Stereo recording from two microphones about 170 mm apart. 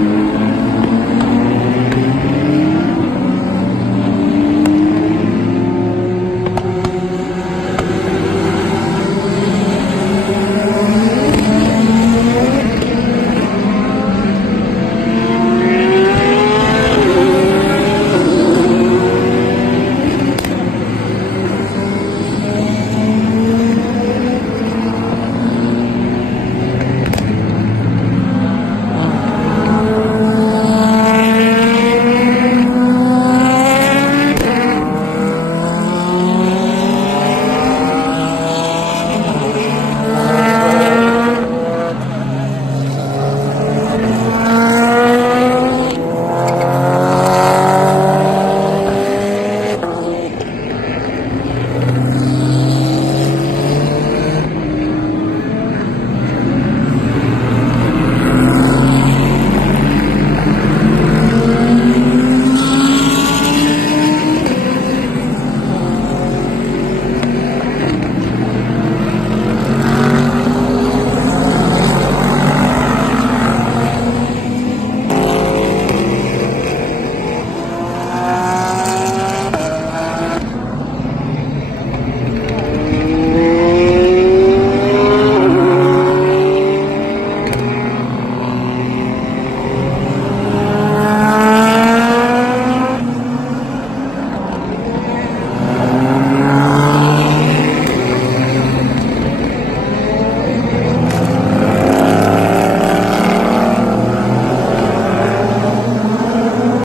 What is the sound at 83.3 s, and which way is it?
Vehicle, 55° left (ahead or behind).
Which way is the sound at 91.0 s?
10° right (ahead or behind).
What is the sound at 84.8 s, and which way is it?
Vehicle, 40° left (ahead or behind).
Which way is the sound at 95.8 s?
5° left (ahead or behind).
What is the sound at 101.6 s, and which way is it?
Vehicle, centre (ahead or behind).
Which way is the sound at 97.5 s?
55° left (ahead or behind).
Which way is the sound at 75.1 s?
40° left (ahead or behind).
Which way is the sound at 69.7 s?
Centre (ahead or behind).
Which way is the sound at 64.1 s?
60° left (ahead or behind).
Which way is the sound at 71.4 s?
20° left (ahead or behind).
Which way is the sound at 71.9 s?
20° right (ahead or behind).